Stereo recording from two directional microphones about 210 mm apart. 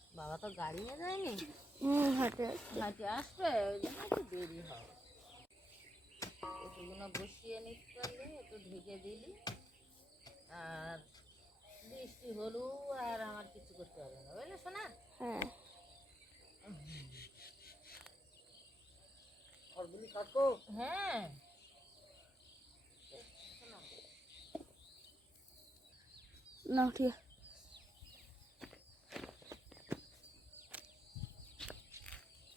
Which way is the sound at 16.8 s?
50° left (ahead or behind).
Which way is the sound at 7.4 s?
5° right (ahead or behind).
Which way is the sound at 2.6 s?
5° left (ahead or behind).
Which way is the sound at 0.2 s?
5° left (ahead or behind).